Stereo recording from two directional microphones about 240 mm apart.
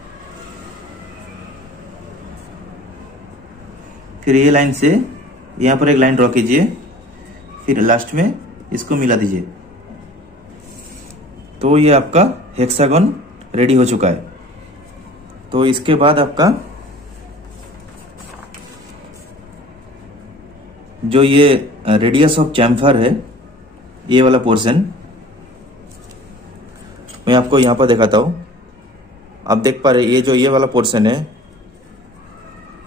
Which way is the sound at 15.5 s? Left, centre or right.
Right.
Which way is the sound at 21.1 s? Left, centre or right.
Right.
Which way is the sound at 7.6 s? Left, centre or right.
Right.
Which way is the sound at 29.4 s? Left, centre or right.
Centre.